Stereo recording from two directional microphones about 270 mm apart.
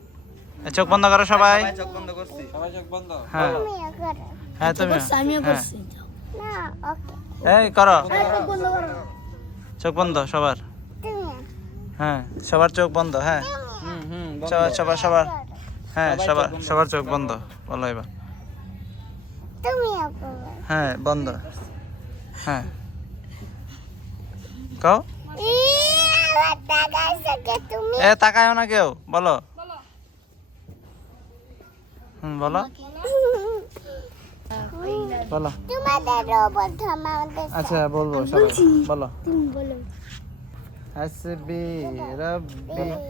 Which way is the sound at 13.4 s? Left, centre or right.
Centre.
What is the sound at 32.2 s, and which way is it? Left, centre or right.
Speech, centre.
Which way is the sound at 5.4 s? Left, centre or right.
Centre.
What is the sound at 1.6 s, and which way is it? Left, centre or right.
A man's voice, centre.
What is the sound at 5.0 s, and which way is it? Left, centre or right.
A woman's voice, centre.